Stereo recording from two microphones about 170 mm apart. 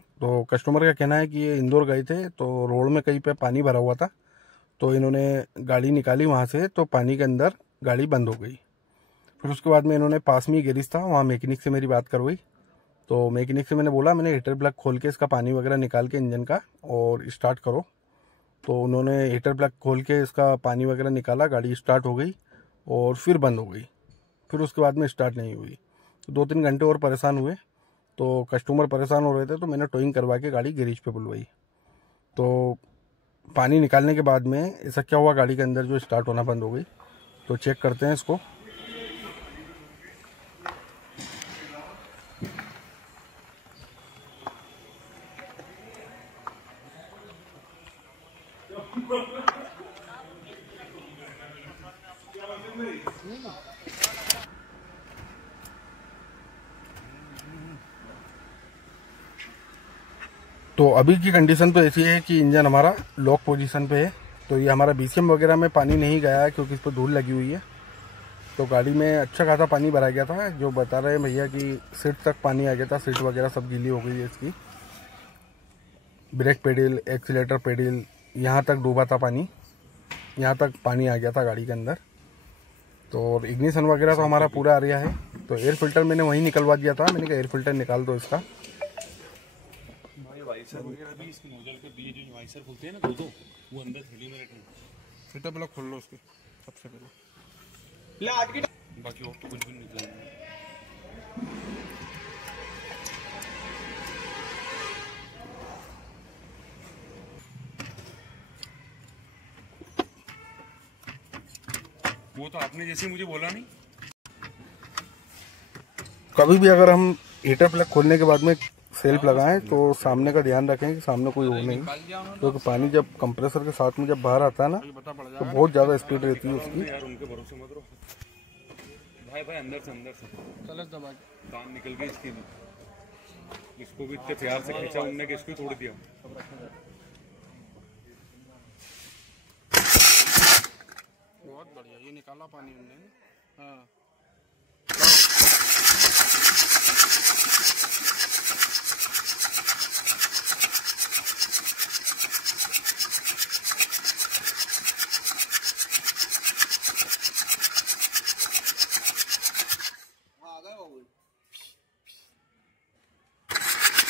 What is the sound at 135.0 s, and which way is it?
Speech, 15° left (ahead or behind).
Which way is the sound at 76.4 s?
25° left (ahead or behind).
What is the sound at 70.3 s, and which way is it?
Speech, 25° left (ahead or behind).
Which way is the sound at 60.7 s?
35° left (ahead or behind).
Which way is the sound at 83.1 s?
25° left (ahead or behind).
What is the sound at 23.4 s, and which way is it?
Speech, 35° left (ahead or behind).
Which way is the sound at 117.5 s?
40° left (ahead or behind).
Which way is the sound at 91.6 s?
45° right (ahead or behind).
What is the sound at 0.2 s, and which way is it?
Speech, 40° left (ahead or behind).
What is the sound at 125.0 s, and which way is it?
A man's voice, centre (ahead or behind).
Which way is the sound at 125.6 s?
25° left (ahead or behind).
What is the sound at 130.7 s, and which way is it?
Speech, 20° right (ahead or behind).